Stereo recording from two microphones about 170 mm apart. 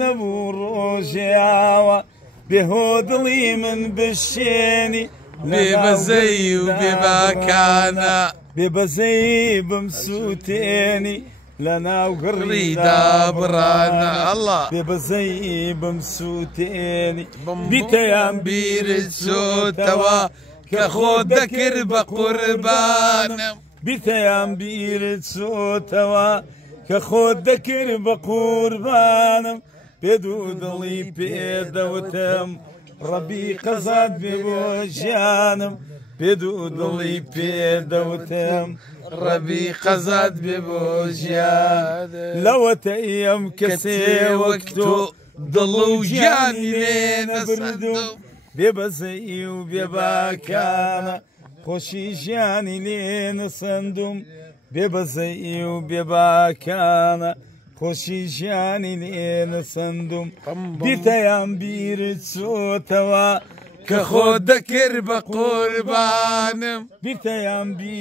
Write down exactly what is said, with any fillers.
بروجيا بهودلي من بشيني ببزي وبمكانا ببزي بمسوتيني لنا وقريدا برانا الله ببزي بمسوتيني بيتيام بيرد سوتوا كخود ذكر بقربان بيتيام بيرد سوتوا كخود ذكر بقربان بدودلي بيدوتم ربي قصد ببوجانم بدودلي بيدوتم ربي قصد ببوجان لو تأيام كسي وقتو ضلو جاني لينا بردو ببزي وبباكانا خوشي جاني لينا صندوم ببزي وبباكانا خوشي جاني لينا صندوم بيتيام بيرد سوتوا كخود ذكر بقربانم بيتيام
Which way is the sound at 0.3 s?
50° left (ahead or behind).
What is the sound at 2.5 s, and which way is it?
Mantra, 50° left (ahead or behind).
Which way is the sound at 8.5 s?
55° left (ahead or behind).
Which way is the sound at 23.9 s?
35° left (ahead or behind).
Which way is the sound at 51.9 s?
60° left (ahead or behind).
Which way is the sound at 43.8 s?
5° left (ahead or behind).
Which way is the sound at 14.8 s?
45° left (ahead or behind).